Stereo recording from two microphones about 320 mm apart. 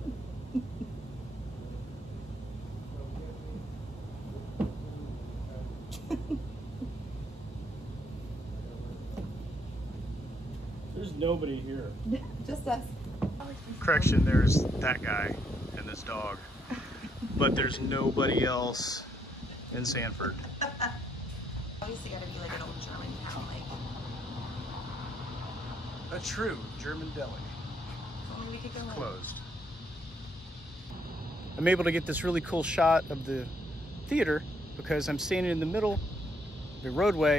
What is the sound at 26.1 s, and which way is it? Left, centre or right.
Speech, centre.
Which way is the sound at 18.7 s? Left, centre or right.
Centre.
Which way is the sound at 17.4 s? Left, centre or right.
Centre.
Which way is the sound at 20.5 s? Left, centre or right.
Centre.